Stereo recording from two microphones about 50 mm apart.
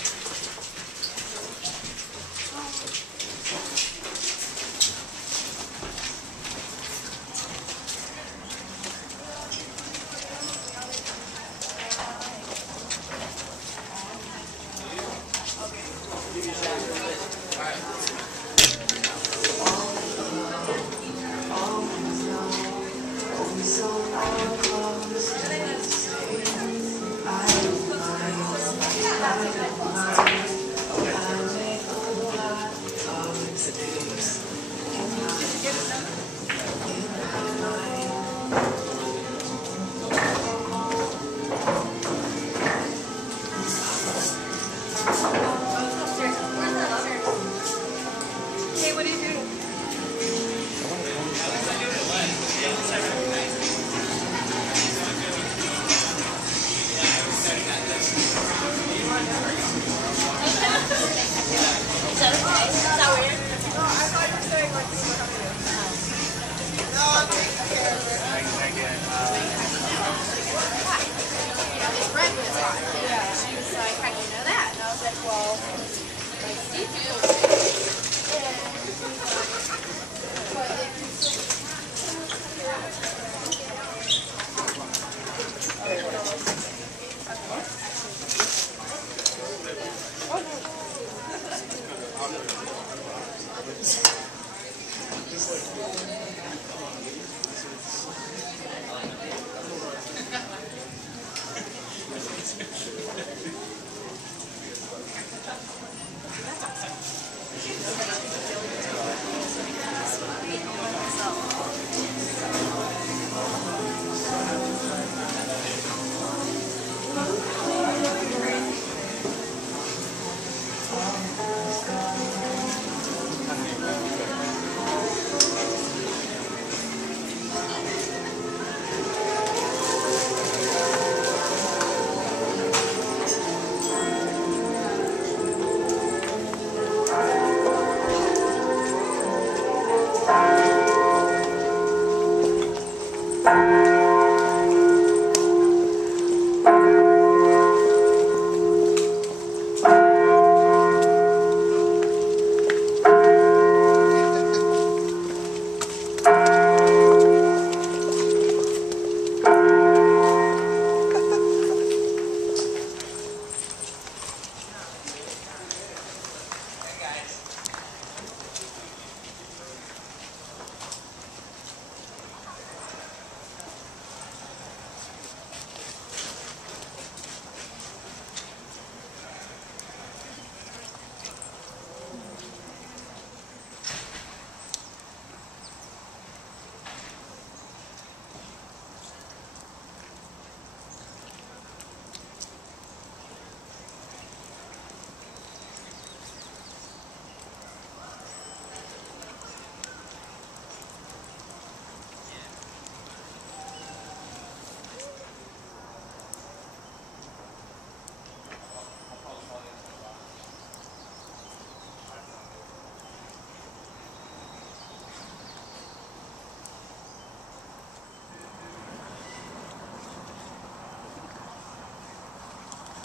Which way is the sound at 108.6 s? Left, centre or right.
Centre.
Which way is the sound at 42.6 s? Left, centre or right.
Centre.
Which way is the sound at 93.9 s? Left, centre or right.
Right.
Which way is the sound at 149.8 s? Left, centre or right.
Centre.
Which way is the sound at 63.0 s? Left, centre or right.
Right.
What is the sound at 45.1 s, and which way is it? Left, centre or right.
Music, centre.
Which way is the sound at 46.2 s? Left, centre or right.
Centre.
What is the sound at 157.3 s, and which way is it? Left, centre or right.
Tick-tock, centre.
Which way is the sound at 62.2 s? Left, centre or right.
Right.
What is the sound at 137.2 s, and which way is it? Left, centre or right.
Music, centre.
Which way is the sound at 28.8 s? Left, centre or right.
Right.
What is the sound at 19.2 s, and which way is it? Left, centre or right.
Printer, right.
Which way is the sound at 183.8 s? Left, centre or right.
Centre.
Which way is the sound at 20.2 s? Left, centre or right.
Centre.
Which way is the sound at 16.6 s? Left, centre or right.
Left.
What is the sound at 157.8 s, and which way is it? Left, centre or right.
Music, centre.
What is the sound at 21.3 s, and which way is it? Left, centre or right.
Music, centre.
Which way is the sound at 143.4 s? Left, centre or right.
Centre.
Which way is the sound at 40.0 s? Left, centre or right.
Centre.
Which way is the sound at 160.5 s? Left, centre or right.
Centre.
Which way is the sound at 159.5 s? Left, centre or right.
Centre.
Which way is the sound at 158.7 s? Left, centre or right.
Centre.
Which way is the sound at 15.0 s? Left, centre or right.
Left.